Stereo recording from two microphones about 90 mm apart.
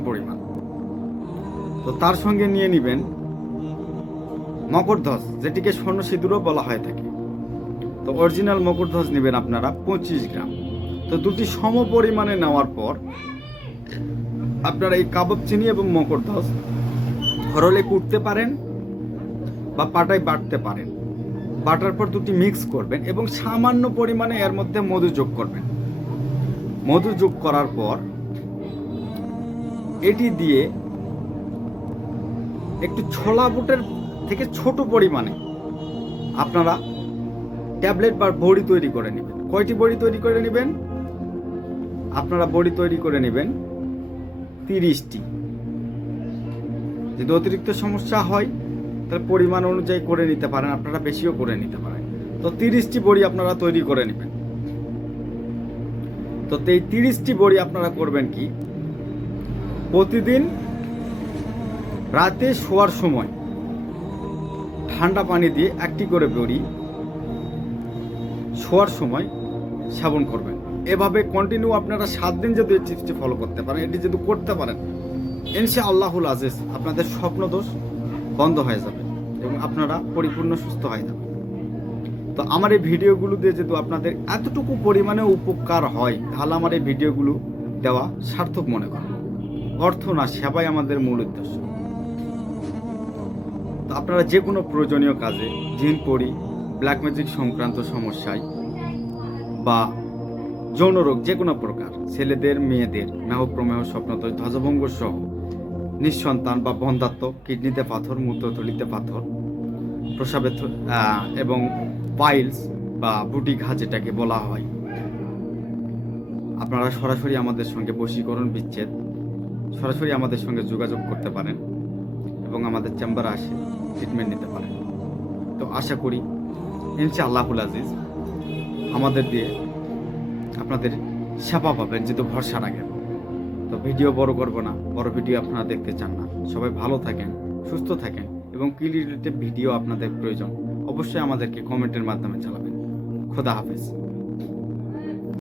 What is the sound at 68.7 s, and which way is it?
A man's voice, 30° right (ahead or behind).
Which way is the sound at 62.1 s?
30° right (ahead or behind).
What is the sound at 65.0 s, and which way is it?
A man's voice, 30° right (ahead or behind).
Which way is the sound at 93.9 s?
35° right (ahead or behind).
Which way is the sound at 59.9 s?
35° right (ahead or behind).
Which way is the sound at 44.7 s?
30° right (ahead or behind).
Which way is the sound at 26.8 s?
35° right (ahead or behind).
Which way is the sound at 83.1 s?
30° right (ahead or behind).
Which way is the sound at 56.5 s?
35° right (ahead or behind).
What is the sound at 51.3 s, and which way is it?
Speech, 20° right (ahead or behind).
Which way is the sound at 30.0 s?
35° right (ahead or behind).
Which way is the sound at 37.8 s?
35° right (ahead or behind).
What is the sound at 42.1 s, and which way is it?
Speech, 30° right (ahead or behind).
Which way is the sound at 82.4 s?
35° right (ahead or behind).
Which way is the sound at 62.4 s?
35° right (ahead or behind).